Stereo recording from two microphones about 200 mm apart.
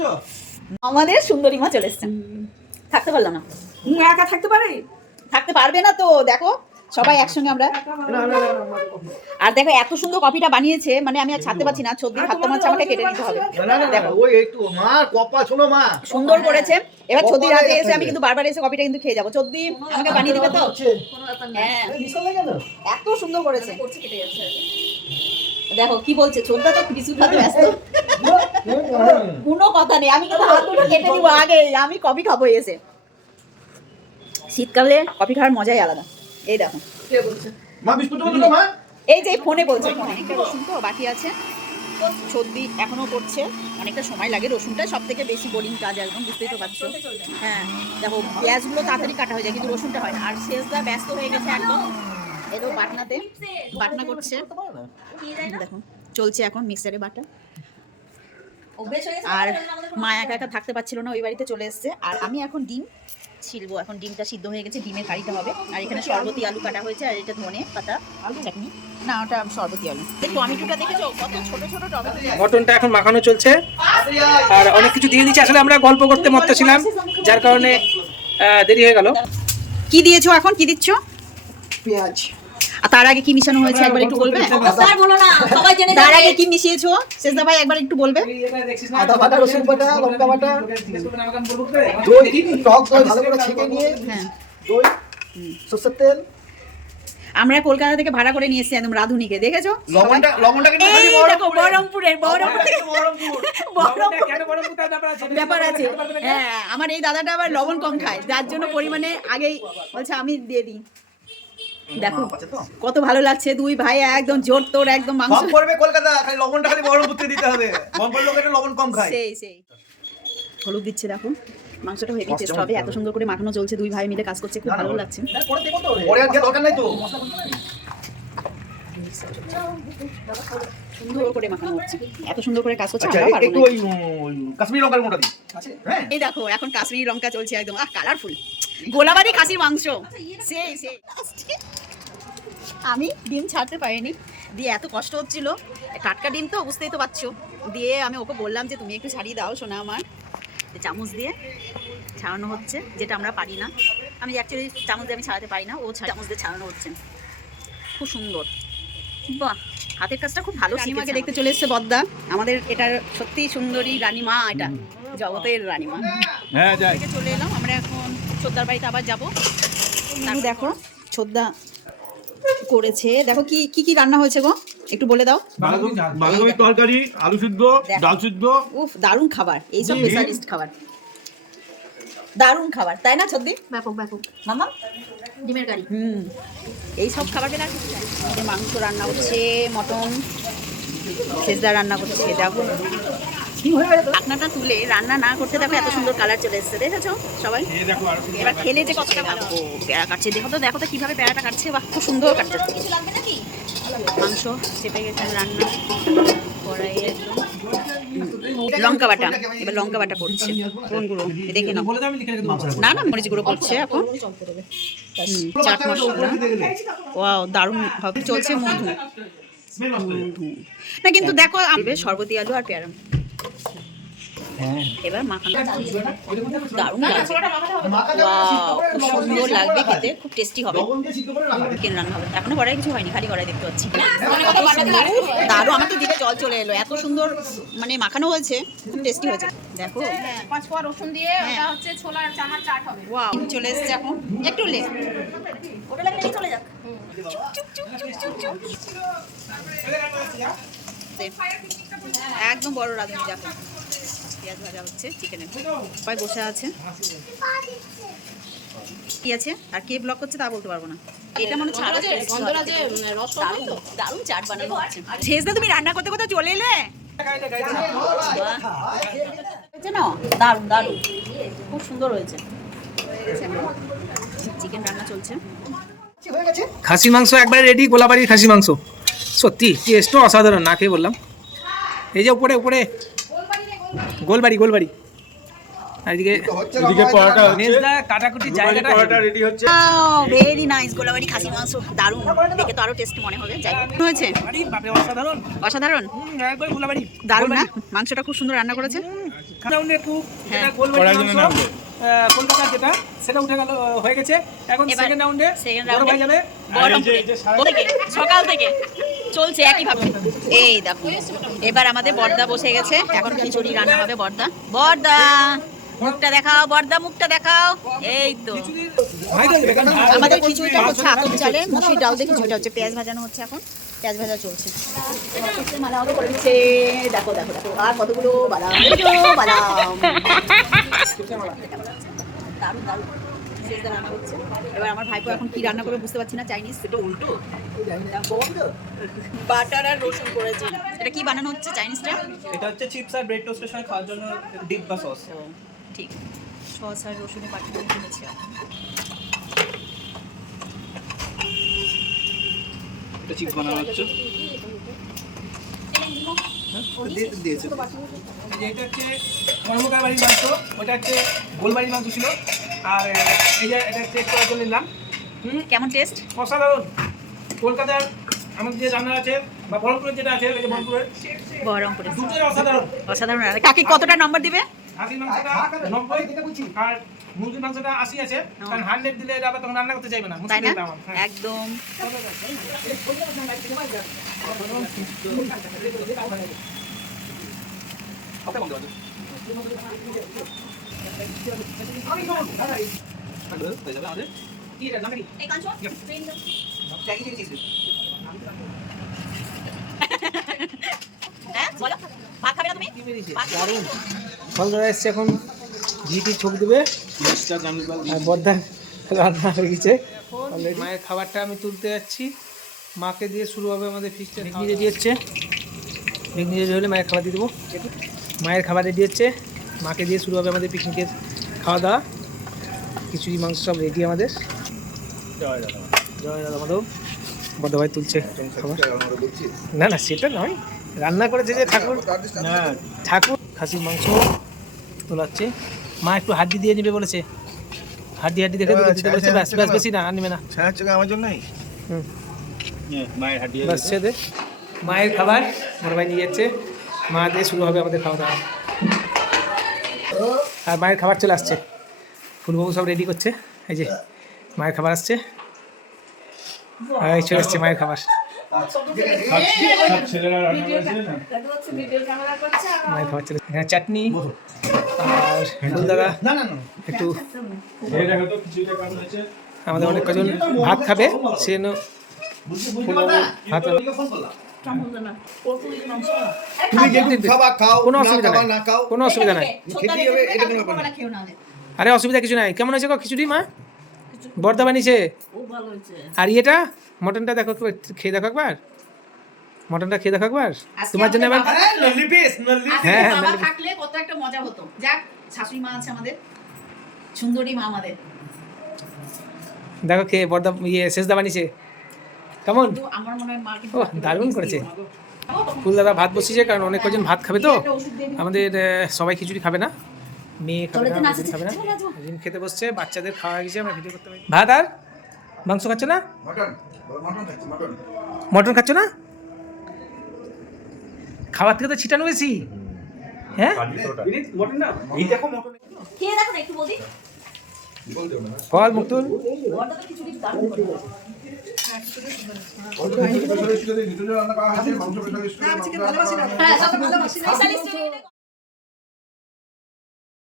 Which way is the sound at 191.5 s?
10° right (ahead or behind).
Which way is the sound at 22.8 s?
20° right (ahead or behind).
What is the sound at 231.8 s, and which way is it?
Speech, 10° right (ahead or behind).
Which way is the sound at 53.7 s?
25° right (ahead or behind).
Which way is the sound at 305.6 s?
10° right (ahead or behind).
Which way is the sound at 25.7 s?
30° right (ahead or behind).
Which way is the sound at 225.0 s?
10° right (ahead or behind).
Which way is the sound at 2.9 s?
10° left (ahead or behind).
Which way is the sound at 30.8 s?
15° right (ahead or behind).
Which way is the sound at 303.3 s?
15° left (ahead or behind).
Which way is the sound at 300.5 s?
10° right (ahead or behind).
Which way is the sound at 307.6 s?
5° right (ahead or behind).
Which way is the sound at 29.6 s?
30° right (ahead or behind).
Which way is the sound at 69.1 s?
5° right (ahead or behind).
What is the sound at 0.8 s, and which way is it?
Speech, 10° left (ahead or behind).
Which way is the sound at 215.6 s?
10° right (ahead or behind).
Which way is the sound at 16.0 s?
5° right (ahead or behind).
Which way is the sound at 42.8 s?
10° right (ahead or behind).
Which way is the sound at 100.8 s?
10° right (ahead or behind).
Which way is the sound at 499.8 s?
5° right (ahead or behind).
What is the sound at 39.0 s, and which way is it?
A woman's voice, 10° left (ahead or behind).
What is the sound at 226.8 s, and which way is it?
A man's voice, 25° right (ahead or behind).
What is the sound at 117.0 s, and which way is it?
A woman's voice, centre (ahead or behind).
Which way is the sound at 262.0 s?
25° right (ahead or behind).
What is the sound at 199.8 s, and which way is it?
Speech, 10° left (ahead or behind).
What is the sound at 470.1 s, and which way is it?
Speech, 5° right (ahead or behind).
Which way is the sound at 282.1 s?
Centre (ahead or behind).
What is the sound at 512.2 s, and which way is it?
Speech, centre (ahead or behind).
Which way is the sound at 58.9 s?
10° right (ahead or behind).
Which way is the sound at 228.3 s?
25° right (ahead or behind).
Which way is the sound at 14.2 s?
55° right (ahead or behind).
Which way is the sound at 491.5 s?
60° right (ahead or behind).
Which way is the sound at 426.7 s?
5° right (ahead or behind).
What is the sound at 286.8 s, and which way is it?
Speech, 25° left (ahead or behind).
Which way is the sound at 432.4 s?
20° right (ahead or behind).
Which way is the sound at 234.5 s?
40° right (ahead or behind).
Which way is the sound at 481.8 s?
Centre (ahead or behind).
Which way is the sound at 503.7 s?
5° left (ahead or behind).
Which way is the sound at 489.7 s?
5° right (ahead or behind).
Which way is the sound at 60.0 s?
Centre (ahead or behind).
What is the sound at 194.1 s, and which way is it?
Speech, 10° right (ahead or behind).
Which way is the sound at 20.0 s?
40° right (ahead or behind).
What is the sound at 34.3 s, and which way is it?
A woman's voice, 10° right (ahead or behind).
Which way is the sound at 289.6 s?
15° right (ahead or behind).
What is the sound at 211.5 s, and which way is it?
Speech, 10° right (ahead or behind).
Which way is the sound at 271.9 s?
Centre (ahead or behind).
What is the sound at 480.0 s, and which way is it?
A man's voice, 45° right (ahead or behind).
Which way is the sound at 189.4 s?
5° right (ahead or behind).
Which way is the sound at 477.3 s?
45° right (ahead or behind).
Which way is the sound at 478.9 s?
5° right (ahead or behind).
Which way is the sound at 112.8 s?
10° right (ahead or behind).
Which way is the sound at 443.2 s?
10° right (ahead or behind).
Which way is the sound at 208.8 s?
10° right (ahead or behind).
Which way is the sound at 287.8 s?
5° left (ahead or behind).